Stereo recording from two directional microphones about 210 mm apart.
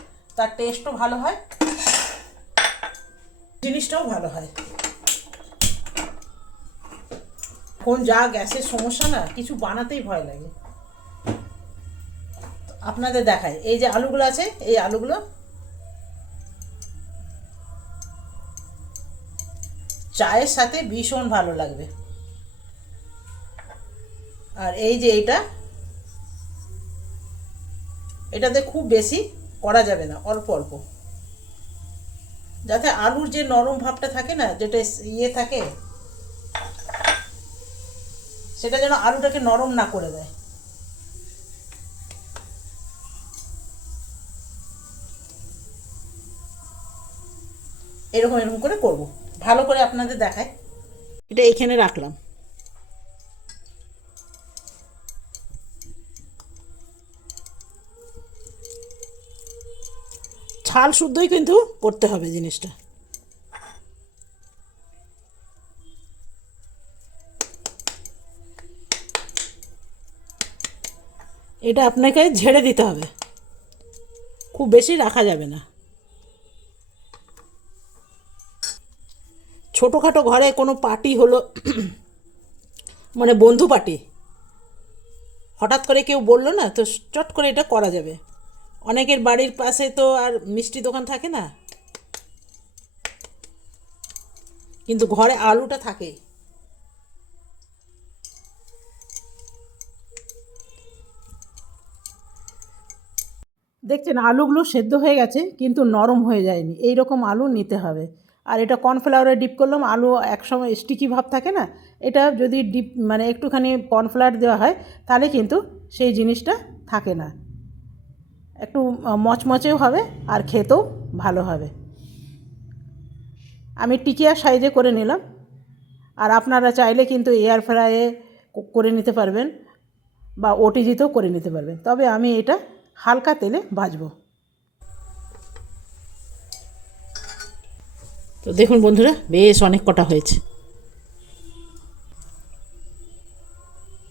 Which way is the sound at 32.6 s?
15° left (ahead or behind).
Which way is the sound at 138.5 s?
35° right (ahead or behind).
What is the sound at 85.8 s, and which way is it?
Speech, 25° right (ahead or behind).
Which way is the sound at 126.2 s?
15° right (ahead or behind).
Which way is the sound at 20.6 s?
20° left (ahead or behind).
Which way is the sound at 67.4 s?
5° left (ahead or behind).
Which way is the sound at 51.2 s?
35° right (ahead or behind).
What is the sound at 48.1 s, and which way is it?
A woman's voice, 15° left (ahead or behind).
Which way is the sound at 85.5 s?
25° right (ahead or behind).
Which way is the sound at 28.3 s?
15° left (ahead or behind).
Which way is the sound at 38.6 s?
20° left (ahead or behind).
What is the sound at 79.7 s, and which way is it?
Speech, 20° right (ahead or behind).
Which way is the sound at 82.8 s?
20° right (ahead or behind).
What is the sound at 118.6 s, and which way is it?
Speech, 15° right (ahead or behind).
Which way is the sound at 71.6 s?
25° right (ahead or behind).